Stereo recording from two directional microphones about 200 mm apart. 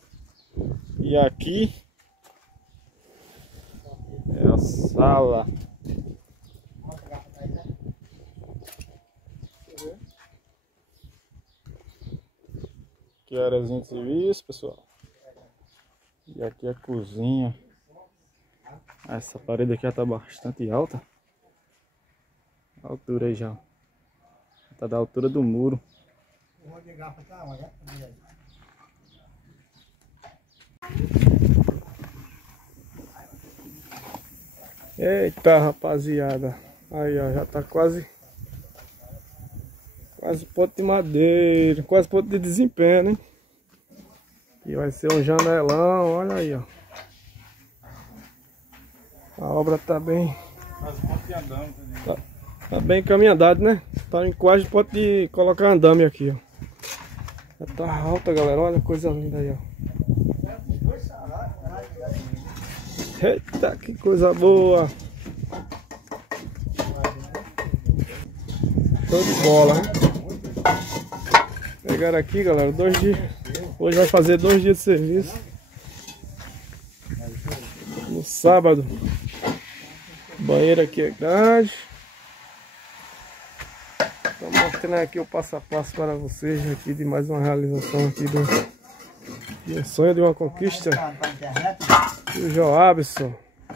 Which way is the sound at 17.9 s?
40° right (ahead or behind).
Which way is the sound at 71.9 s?
15° right (ahead or behind).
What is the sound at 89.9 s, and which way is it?
Speech, 25° right (ahead or behind).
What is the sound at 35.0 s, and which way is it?
Speech, 15° right (ahead or behind).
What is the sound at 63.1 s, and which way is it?
Speech, 30° right (ahead or behind).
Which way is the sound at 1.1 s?
35° right (ahead or behind).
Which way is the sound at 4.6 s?
15° right (ahead or behind).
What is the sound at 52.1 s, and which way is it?
Speech, 30° right (ahead or behind).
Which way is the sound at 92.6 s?
20° right (ahead or behind).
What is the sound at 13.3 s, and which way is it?
Speech, 25° right (ahead or behind).